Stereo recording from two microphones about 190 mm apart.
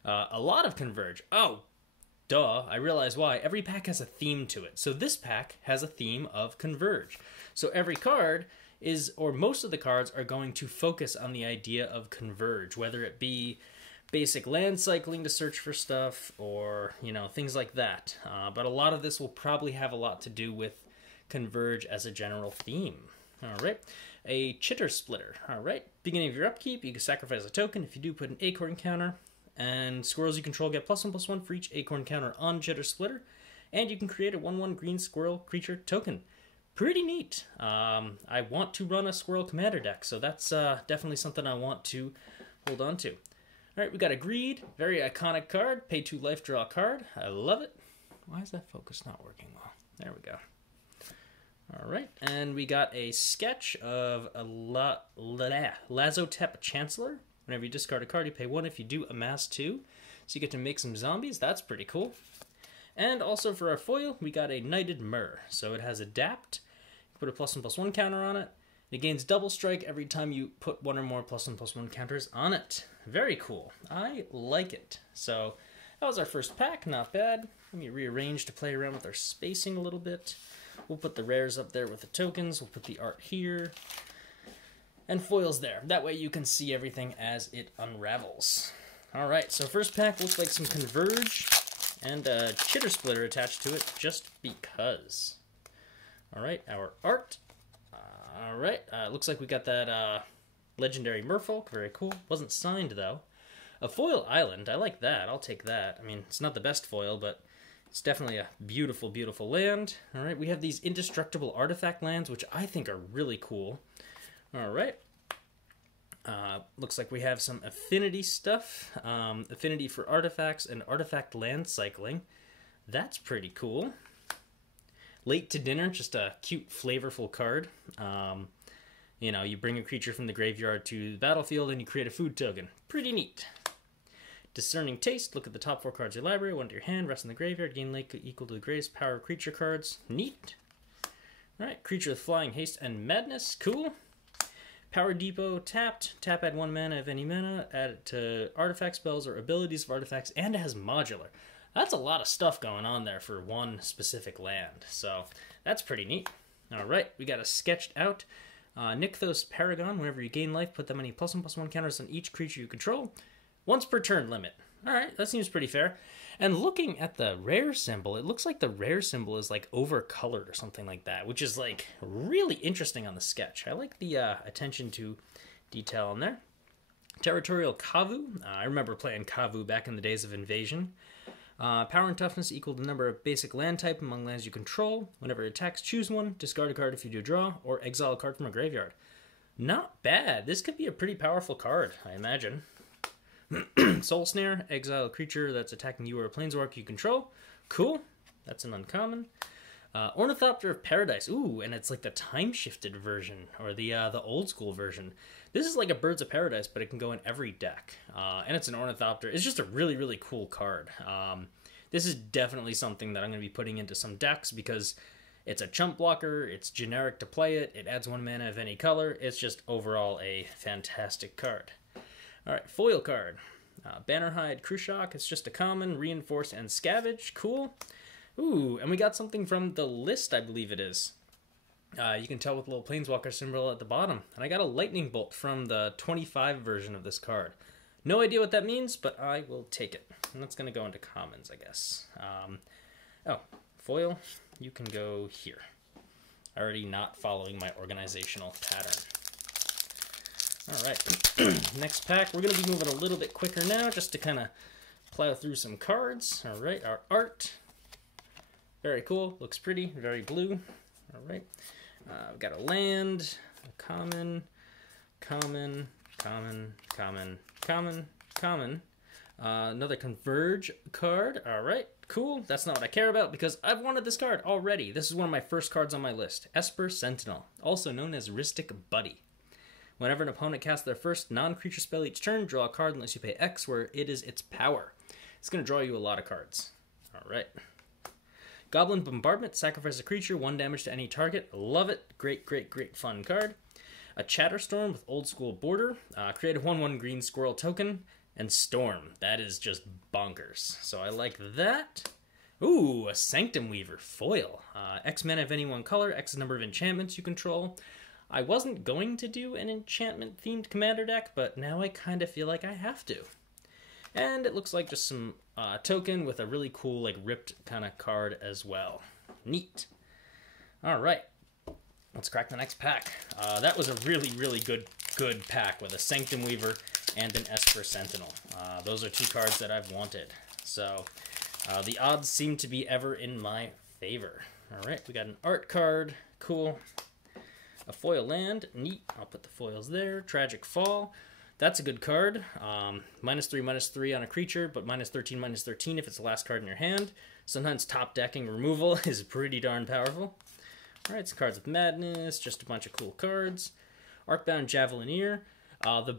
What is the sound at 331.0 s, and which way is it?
Speech, 35° left (ahead or behind).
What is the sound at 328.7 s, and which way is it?
Speech, 50° left (ahead or behind).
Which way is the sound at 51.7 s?
50° left (ahead or behind).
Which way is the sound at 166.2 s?
40° left (ahead or behind).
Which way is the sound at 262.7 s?
50° left (ahead or behind).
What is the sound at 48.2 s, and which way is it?
Speech, 35° left (ahead or behind).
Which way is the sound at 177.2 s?
45° left (ahead or behind).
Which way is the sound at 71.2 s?
45° left (ahead or behind).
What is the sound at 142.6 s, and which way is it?
Speech, 45° left (ahead or behind).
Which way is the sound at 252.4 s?
25° left (ahead or behind).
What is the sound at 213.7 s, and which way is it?
Speech, 50° left (ahead or behind).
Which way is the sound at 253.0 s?
40° left (ahead or behind).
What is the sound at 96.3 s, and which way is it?
Speech, 45° left (ahead or behind).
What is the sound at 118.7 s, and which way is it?
Speech, 50° left (ahead or behind).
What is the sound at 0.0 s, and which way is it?
Speech, 45° left (ahead or behind).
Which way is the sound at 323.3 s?
40° left (ahead or behind).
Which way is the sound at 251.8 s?
45° left (ahead or behind).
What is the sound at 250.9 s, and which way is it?
Speech, 20° left (ahead or behind).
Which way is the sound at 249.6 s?
25° left (ahead or behind).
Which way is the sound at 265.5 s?
50° left (ahead or behind).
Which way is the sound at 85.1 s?
40° left (ahead or behind).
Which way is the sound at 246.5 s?
40° left (ahead or behind).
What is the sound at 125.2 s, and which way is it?
Speech, 45° left (ahead or behind).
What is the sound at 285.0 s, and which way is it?
Speech, 45° left (ahead or behind).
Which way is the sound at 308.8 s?
45° left (ahead or behind).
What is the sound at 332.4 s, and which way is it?
Speech, 45° left (ahead or behind).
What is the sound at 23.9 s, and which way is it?
Speech, 45° left (ahead or behind).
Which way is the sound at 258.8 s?
40° left (ahead or behind).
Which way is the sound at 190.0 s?
45° left (ahead or behind).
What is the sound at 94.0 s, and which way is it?
Speech, 50° left (ahead or behind).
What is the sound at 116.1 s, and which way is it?
Speech, 50° left (ahead or behind).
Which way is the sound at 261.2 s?
50° left (ahead or behind).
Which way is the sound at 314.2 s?
55° left (ahead or behind).